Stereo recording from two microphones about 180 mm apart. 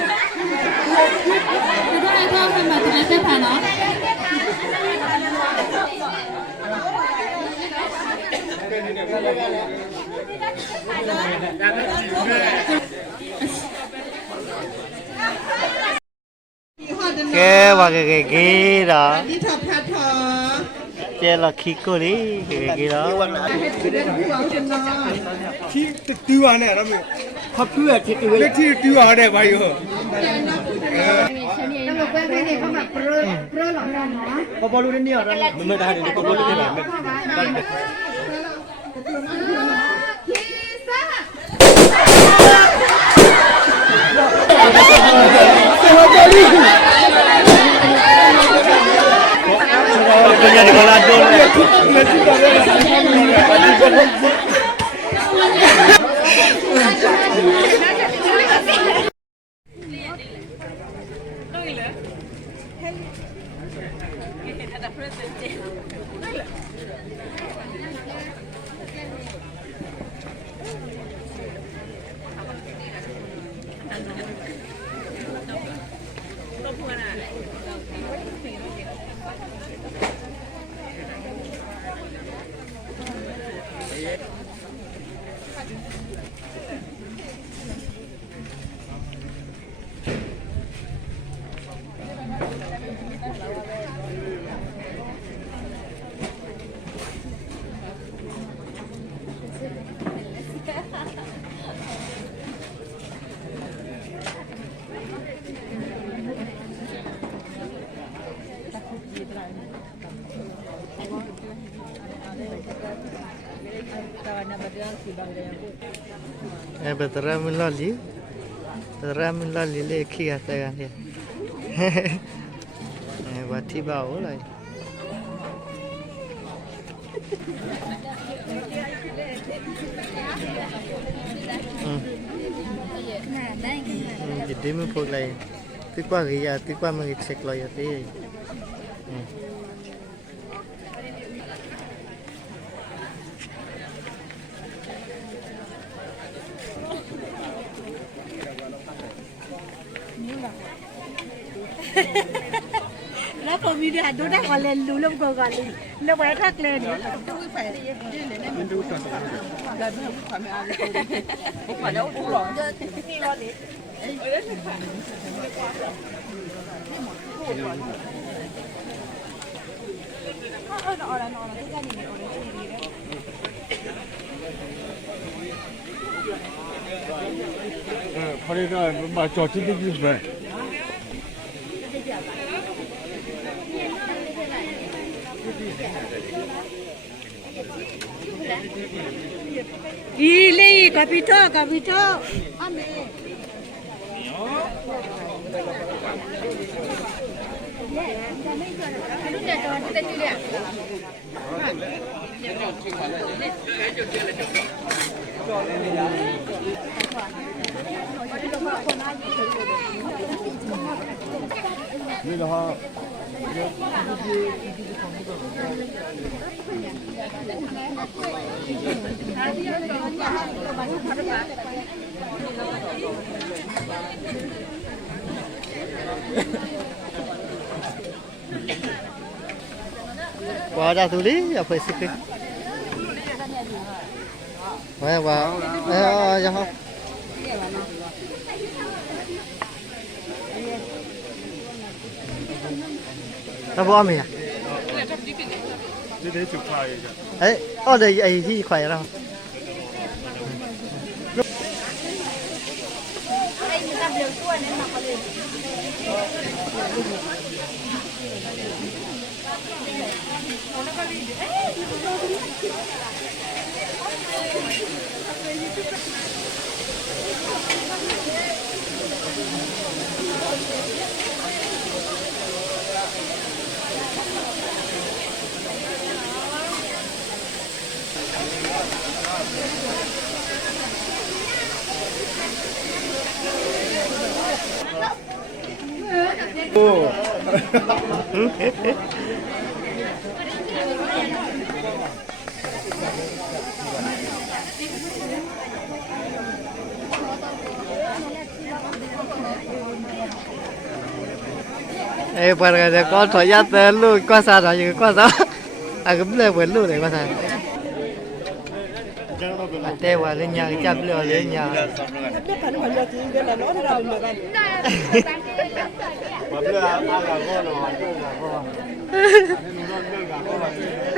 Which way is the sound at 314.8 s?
Centre (ahead or behind).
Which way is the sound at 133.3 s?
40° right (ahead or behind).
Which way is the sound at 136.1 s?
15° left (ahead or behind).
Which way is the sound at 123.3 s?
Centre (ahead or behind).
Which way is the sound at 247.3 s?
20° left (ahead or behind).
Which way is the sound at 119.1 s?
5° left (ahead or behind).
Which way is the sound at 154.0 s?
50° right (ahead or behind).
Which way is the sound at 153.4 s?
35° right (ahead or behind).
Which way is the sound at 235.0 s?
25° left (ahead or behind).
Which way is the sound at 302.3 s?
10° left (ahead or behind).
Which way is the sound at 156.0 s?
45° right (ahead or behind).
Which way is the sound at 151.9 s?
10° left (ahead or behind).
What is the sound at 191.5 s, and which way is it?
Speech, 40° left (ahead or behind).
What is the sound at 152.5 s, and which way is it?
Speech, 10° right (ahead or behind).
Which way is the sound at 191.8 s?
20° left (ahead or behind).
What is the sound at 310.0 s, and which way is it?
Speech, 5° right (ahead or behind).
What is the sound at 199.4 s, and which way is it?
Speech, 5° right (ahead or behind).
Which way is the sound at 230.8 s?
Centre (ahead or behind).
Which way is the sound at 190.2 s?
60° left (ahead or behind).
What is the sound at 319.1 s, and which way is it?
Speech, centre (ahead or behind).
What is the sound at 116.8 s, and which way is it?
Speech, 5° left (ahead or behind).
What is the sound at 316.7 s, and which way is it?
Speech, 10° right (ahead or behind).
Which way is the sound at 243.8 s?
15° left (ahead or behind).